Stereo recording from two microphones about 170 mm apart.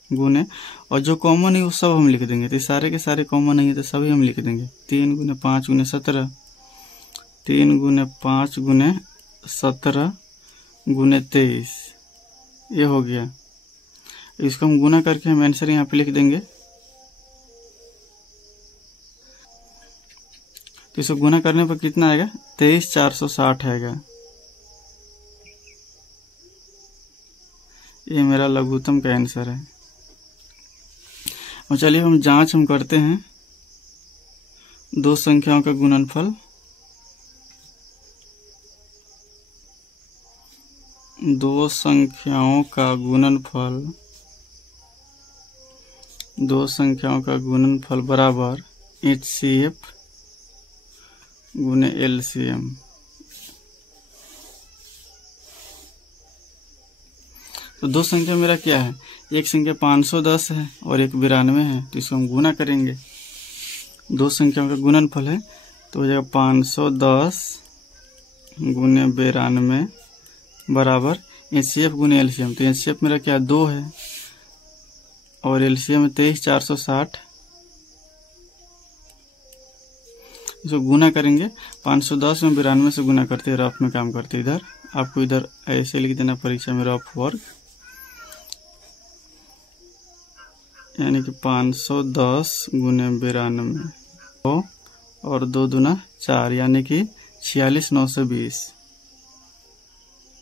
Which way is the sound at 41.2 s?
40° left (ahead or behind).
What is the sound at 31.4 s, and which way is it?
Speech, 35° left (ahead or behind).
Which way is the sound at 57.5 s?
30° left (ahead or behind).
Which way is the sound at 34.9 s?
45° left (ahead or behind).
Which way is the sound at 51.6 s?
20° left (ahead or behind).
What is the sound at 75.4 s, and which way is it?
Speech, 30° left (ahead or behind).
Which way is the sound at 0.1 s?
30° left (ahead or behind).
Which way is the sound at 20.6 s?
30° left (ahead or behind).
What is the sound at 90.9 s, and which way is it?
Speech, 35° left (ahead or behind).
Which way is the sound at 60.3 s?
40° left (ahead or behind).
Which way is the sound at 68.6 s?
35° left (ahead or behind).